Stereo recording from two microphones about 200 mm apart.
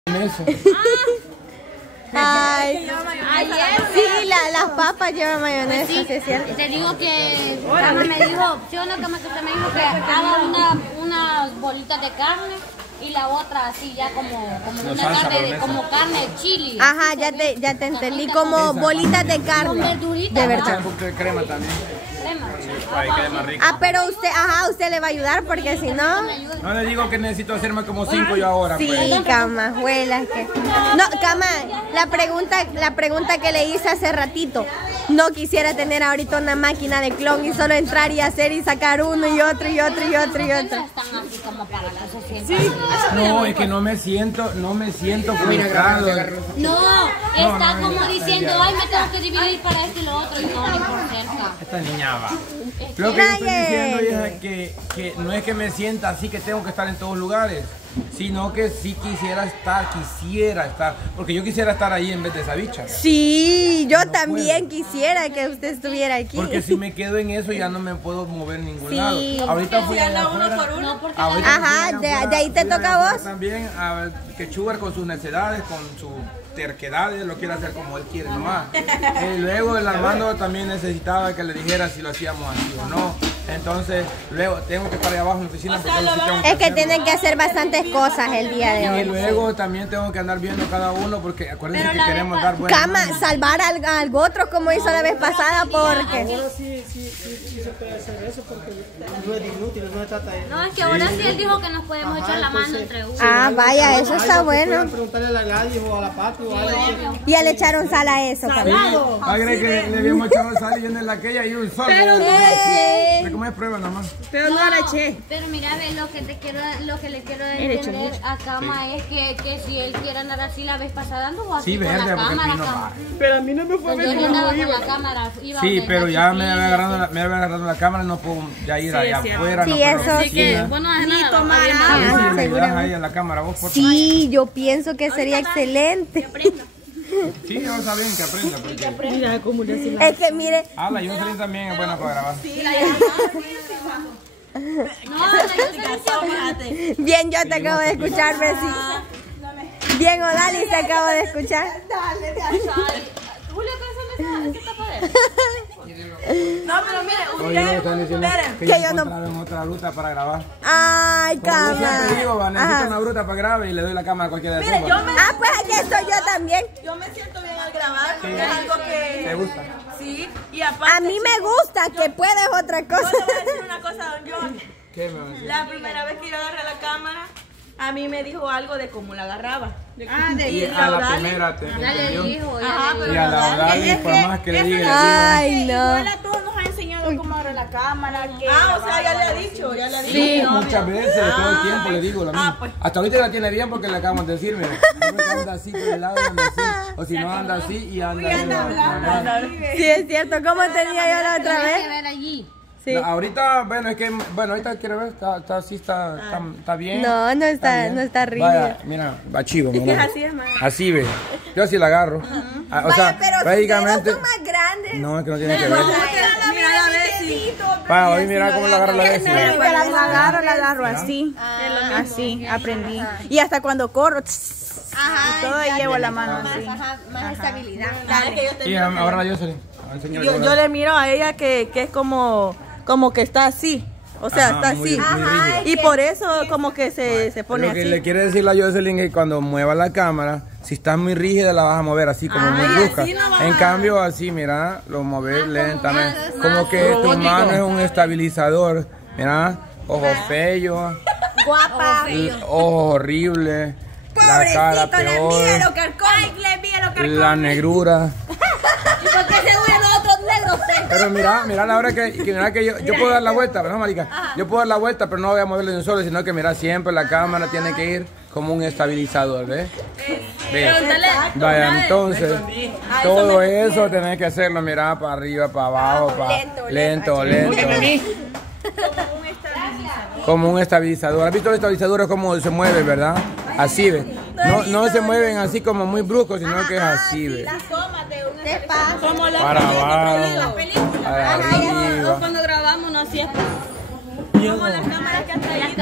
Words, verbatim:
Ay, sí, la, las papas llevan mayonesa, sí, sí, es cierto. Te digo que Cama me dijo, yo no, Cama, que usted me dijo que haga una, unas bolitas de carne y la otra así ya como, como una carne, de, como carne de chili. Ajá, ya te, ya te entendí, como bolitas de carne. De verdad. Un poquito de crema también. Crema. Ah, pero usted, ajá, usted le va a ayudar porque si no... No le digo que necesito hacerme como cinco yo ahora. Sí, pues. Cama, huela que... No, Cama, la pregunta, la pregunta que le hice hace ratito. No quisiera tener ahorita una máquina de clon y solo entrar y hacer y sacar uno y otro y otro y otro y otro. Sí. No, es que no me siento, no me siento frustrado. No, está no, no, como diciendo, ay, me tengo que dividir para esto y lo otro y no, ni por cerca. Esta niña va. Lo que yo estoy diciendo es que, que no es que me sienta así que tengo que estar en todos lugares, sino que sí quisiera estar, quisiera estar, porque yo quisiera estar ahí en vez de esa bicha. Sí, yo no también puedo. Quisiera que usted estuviera aquí. Porque si me quedo en eso ya no me puedo mover en ningún sí. lado. Ahorita fui a uno por uno. Ajá, de, de ahí te toca a vos. También a que Sugar con sus necesidades, con su terquedades, lo quiere hacer como él quiere nomás. Y luego el Armando también necesitaba que le dijera si lo hacíamos así o no. Entonces, luego tengo que estar ahí abajo en la oficina porque sí tengo que Es que hacerlo. Tienen que hacer bastantes cosas el día de hoy. Y luego sí. también tengo que andar viendo cada uno porque acuérdense Pero que queremos dar buena Cama, mano. Salvar al, al otro como hizo la vez pasada porque... Ahora sí, sí, sí, sí se puede hacer eso porque no es inútil, no se trata de... No, es que ahora sí, sí él dijo que nos podemos Ajá, echar la mano entonces, entre uno. Ah, vaya, eso está bueno. Preguntarle a la Gladys o a la Pati o a algo. Y ya le echaron sal a eso. Salado. Ah, cree que le habíamos echado sal y en la aquella y un sol. Pero no le ¿Cómo es prueba nada más? Pero no, no la eché. Pero mira, ve, lo que te quiero, lo que le quiero entender a Cama sí. es que, que si él quiere andar así la vez pasada anduvo así sí, con verde, la cámara. No pero a mí no me fue bien. Yo andaba con la cámara. Iba sí, pero ya me había agarrado la, me había agarrado la cámara, no puedo ya ir sí, allá afuera. Sí, no eso sí que bueno, ni tomar agua. Sí, ahí a la cámara vos por Sí, yo pienso que sería excelente. Sí, no está bien que aprenda. Porque... aprenda. Mira cómo le hace la... Es que mire... Ah, la Jocelyn también es buena para grabar. Sí, la No, la Jocelyn Bien, yo te acabo de escuchar, Bessie. Bien, Odali, te acabo de escuchar. Dale, dale. Julio, ¿qué es esa tapadera? No, pero mire, usted... Que, que yo no... otra bruta para grabar. Ay, Cama. Yo siempre digo, va, necesito Ajá. una bruta para grabar y le doy la cámara a cualquiera de ustedes. Ah, pues aquí estoy yo también. Yo me siento bien al grabar porque sí. es algo que... ¿Te gusta? Sí, y aparte... A mí me gusta, yo, que puedes otra cosa. Yo te voy a decir una cosa, don John. ¿Qué me va a decir? La primera vez que yo agarré la cámara, a mí me dijo algo de cómo la agarraba. Ah, de ir a la primera te entendió. Ajá, pero y a la Odali, por más que le diga. Ay, no. Igual a todos nos ha enseñado cómo agarrar la cámara. Ah, o sea, ya le ha dicho, ya le ha dicho. Sí, muchas veces, todo el tiempo le digo lo mismo. Hasta ahorita la tiene bien porque le acabamos de decirme. Anda así por el lado, anda así. O si no anda así y anda. Sí, es cierto. ¿Cómo tenía yo la otra vez? Sí. No, ahorita, bueno, es que, bueno, ahorita quiero ver, está, está así, está, está, está bien. No, no está, está no está rígido. Mira, va chivo, mira. Es que así es más. Así ve, yo así la agarro. Uh-huh. ah, o Vaya, sea, pero prácticamente. Sus dedos son más grandes. No, es que no tiene que ver. Mira la Bessie. Va, hoy mira cómo la agarro la Bessie. Pero la agarro, la agarro así, así, aprendí. Y hasta cuando corro. Ajá, y todo y llevo la mano más, así. Ajá, más ajá. estabilidad. Y ahora la Jocelyn. Yo, yo le miro a ella que, que es como, como que está así. O sea, ajá, está muy, así. Muy Ajá, y por eso como que se, se pone así. Lo que así. Le quiere decir la Jocelyn es que cuando mueva la cámara, si está muy rígida la vas a mover así como ah, muy brusca. No en cambio así, mira, lo mover ah, lentamente. Como, como que tu mano es un estabilizador. Mira, ojo feo. Guapa. Ojo horrible. La cara peor. La negrura. ¿Y por qué se huyen los otros negros? Pero mira, mira la hora que, que, mira que yo, yo puedo dar la vuelta, pero no, marica, Ajá. yo puedo dar la vuelta, pero no voy a moverle de un solo, sino que mira, siempre la cámara Ajá. tiene que ir como un estabilizador, ¿ves? ¿Ves? Vaya, entonces, todo eso tenés que hacerlo, mira, para arriba, para abajo, para lento, lento, lento. Como un estabilizador. ¿Has visto los estabilizadores cómo se mueven, verdad? Así, ¿ves? No, no se mueven así como muy bruscos, sino que es así, ¿ves? Como la para abajo, para arriba. Cuando grabamos no hacía como las cámaras que hasta ahí.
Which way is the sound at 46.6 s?
35° left (ahead or behind).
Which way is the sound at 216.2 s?
55° left (ahead or behind).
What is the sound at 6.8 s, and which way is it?
A woman's voice, 25° left (ahead or behind).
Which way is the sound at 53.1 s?
5° left (ahead or behind).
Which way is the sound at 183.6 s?
50° right (ahead or behind).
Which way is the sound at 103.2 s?
10° left (ahead or behind).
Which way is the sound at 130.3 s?
55° left (ahead or behind).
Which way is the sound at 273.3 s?
5° left (ahead or behind).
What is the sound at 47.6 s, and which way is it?
A woman's voice, 25° left (ahead or behind).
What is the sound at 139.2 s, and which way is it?
Speech, 65° left (ahead or behind).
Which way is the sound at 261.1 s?
5° right (ahead or behind).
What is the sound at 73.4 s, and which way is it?
Speech, 5° left (ahead or behind).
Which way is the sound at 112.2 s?
25° left (ahead or behind).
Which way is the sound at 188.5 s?
35° left (ahead or behind).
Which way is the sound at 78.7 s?
25° right (ahead or behind).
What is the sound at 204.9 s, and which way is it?
Speech, 15° left (ahead or behind).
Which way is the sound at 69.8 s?
25° right (ahead or behind).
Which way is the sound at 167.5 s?
15° right (ahead or behind).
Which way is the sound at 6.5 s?
40° left (ahead or behind).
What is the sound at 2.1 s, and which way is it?
A woman's voice, 5° left (ahead or behind).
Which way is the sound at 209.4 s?
45° left (ahead or behind).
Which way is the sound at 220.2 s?
10° right (ahead or behind).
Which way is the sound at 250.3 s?
5° right (ahead or behind).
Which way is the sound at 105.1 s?
55° right (ahead or behind).